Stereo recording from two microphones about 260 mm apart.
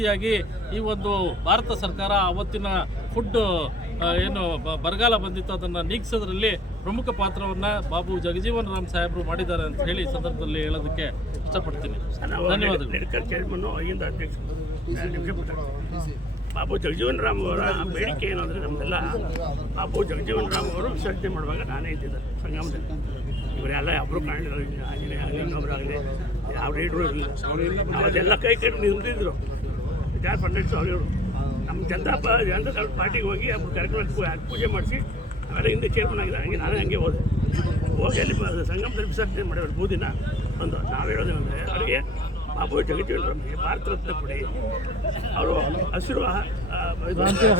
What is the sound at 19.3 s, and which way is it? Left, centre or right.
Speech, centre.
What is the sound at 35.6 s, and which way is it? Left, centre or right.
A man's voice, centre.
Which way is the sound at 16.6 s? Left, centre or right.
Centre.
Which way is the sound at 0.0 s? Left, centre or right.
Centre.